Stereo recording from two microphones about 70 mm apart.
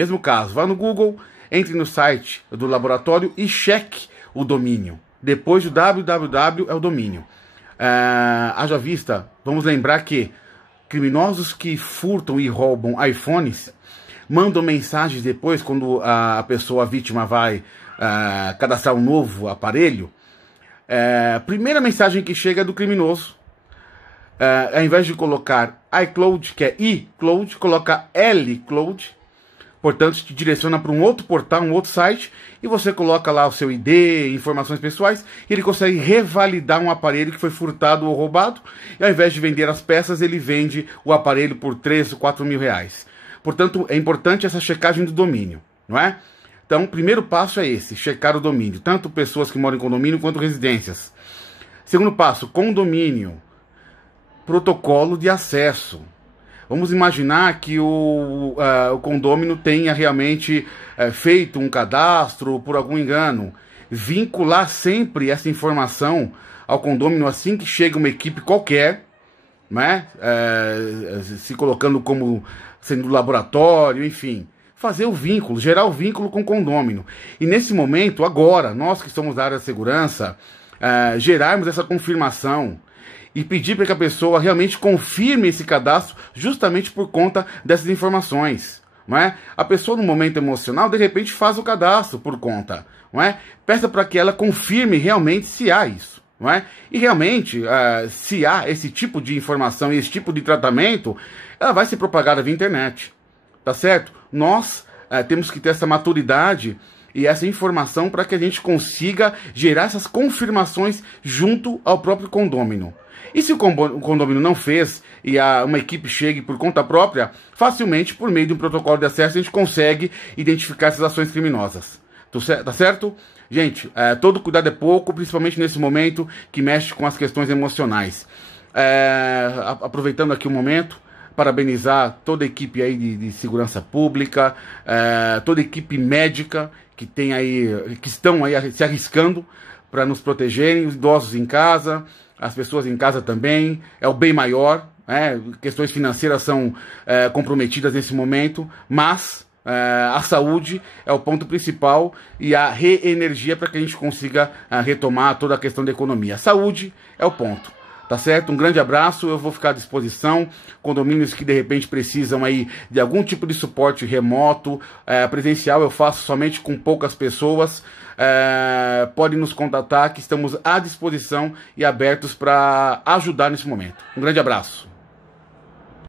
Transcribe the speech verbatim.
Mesmo caso, vá no Google, entre no site do laboratório e cheque o domínio. Depois o www é o domínio. Uh, haja vista, vamos lembrar que criminosos que furtam e roubam iPhones mandam mensagens depois, quando a pessoa, a vítima, vai uh, cadastrar um novo aparelho. A uh, primeira mensagem que chega é do criminoso. Uh, ao invés de colocar iCloud, que é iCloud, coloca L-Cloud. Portanto, te direciona para um outro portal, um outro site, e você coloca lá o seu I D, informações pessoais, e ele consegue revalidar um aparelho que foi furtado ou roubado, e ao invés de vender as peças, ele vende o aparelho por três ou quatro mil reais. Portanto, é importante essa checagem do domínio, não é? Então, o primeiro passo é esse, checar o domínio, tanto pessoas que moram em condomínio quanto residências. Segundo passo, condomínio, protocolo de acesso. Vamos imaginar que o, uh, o condômino tenha realmente uh, feito um cadastro por algum engano. Vincular sempre essa informação ao condômino assim que chega uma equipe qualquer, né? Uh, se colocando como sendo laboratório, enfim. Fazer o vínculo, gerar o vínculo com o condômino. E nesse momento, agora, nós que estamos da área de segurança, uh, gerarmos essa confirmação e pedir para que a pessoa realmente confirme esse cadastro justamente por conta dessas informações, não é? A pessoa no momento emocional, de repente, faz o cadastro por conta, não é? Peça para que ela confirme realmente se há isso, não é? E realmente, uh, se há esse tipo de informação e esse tipo de tratamento, ela vai ser propagada via internet, tá certo? Nós uh, temos que ter essa maturidade e essa informação para que a gente consiga gerar essas confirmações junto ao próprio condômino. E se o condômino não fez e a, uma equipe chegue por conta própria, facilmente, por meio de um protocolo de acesso, a gente consegue identificar essas ações criminosas. Tá certo? Gente, é, todo cuidado é pouco, principalmente nesse momento que mexe com as questões emocionais. É, aproveitando aqui o momento, parabenizar toda a equipe aí de, de segurança pública, é, toda a equipe médica que, tem aí, que estão aí se arriscando para nos protegerem, os idosos em casa, as pessoas em casa também, é o bem maior, é, questões financeiras são é, comprometidas nesse momento, mas é, a saúde é o ponto principal e a reenergia para que a gente consiga é, retomar toda a questão da economia. Saúde é o ponto. Tá certo? Um grande abraço, eu vou ficar à disposição. Condomínios que de repente precisam aí de algum tipo de suporte remoto, é, presencial, eu faço somente com poucas pessoas. É, pode nos contatar que estamos à disposição e abertos para ajudar nesse momento. Um grande abraço.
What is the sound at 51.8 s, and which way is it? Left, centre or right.
Speech, left.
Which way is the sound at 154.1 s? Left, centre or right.
Left.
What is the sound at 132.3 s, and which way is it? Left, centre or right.
Speech, centre.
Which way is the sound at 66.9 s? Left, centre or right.
Left.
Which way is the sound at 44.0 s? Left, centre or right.
Left.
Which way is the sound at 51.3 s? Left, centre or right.
Left.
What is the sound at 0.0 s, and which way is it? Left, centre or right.
Speech, left.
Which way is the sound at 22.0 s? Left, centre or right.
Left.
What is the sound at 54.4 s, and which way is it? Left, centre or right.
Speech, left.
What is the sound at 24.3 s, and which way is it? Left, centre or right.
Speech, left.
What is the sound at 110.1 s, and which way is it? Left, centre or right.
Speech, left.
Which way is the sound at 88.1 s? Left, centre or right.
Left.